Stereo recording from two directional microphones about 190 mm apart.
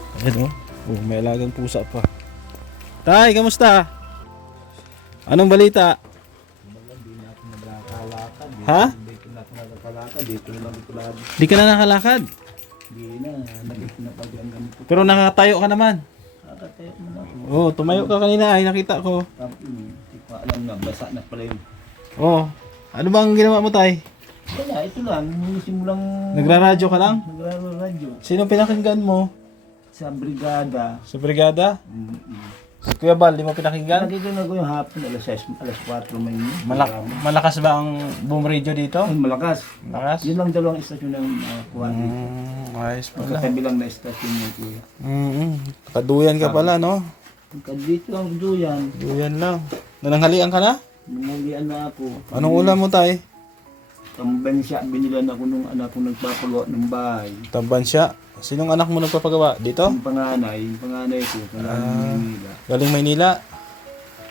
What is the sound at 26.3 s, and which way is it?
A man's voice, 25° left (ahead or behind).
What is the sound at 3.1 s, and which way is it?
Speech, 50° left (ahead or behind).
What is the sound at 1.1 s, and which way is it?
Speech, 25° left (ahead or behind).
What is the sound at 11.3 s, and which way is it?
Speech, 45° left (ahead or behind).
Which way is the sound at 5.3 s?
50° left (ahead or behind).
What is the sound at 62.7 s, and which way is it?
Speech, 25° left (ahead or behind).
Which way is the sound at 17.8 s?
10° left (ahead or behind).